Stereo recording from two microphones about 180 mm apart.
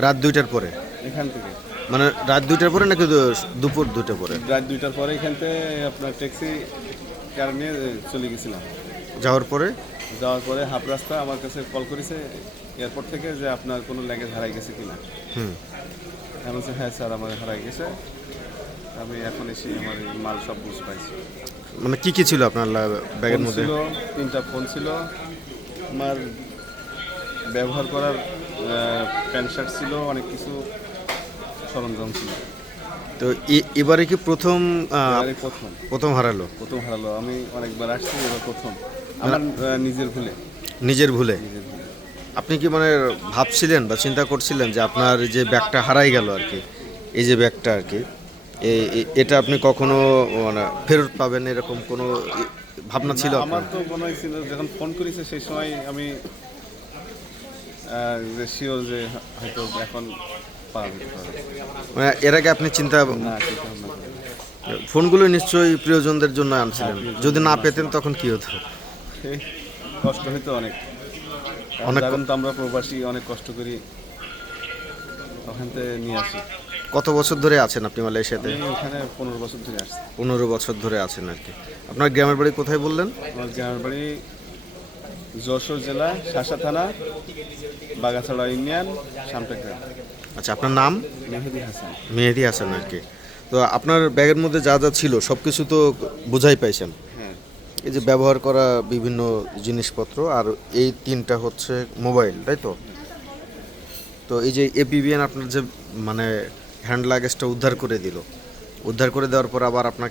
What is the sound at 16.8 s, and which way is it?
Speech, 10° left (ahead or behind).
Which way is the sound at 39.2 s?
5° left (ahead or behind).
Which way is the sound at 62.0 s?
5° left (ahead or behind).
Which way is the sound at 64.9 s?
10° left (ahead or behind).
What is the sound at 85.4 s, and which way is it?
A man's voice, 10° left (ahead or behind).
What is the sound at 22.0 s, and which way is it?
A man's voice, centre (ahead or behind).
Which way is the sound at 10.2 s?
10° left (ahead or behind).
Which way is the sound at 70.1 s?
10° left (ahead or behind).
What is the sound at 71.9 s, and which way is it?
A man's voice, 5° left (ahead or behind).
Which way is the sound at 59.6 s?
20° left (ahead or behind).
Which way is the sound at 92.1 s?
5° left (ahead or behind).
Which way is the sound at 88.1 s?
5° left (ahead or behind).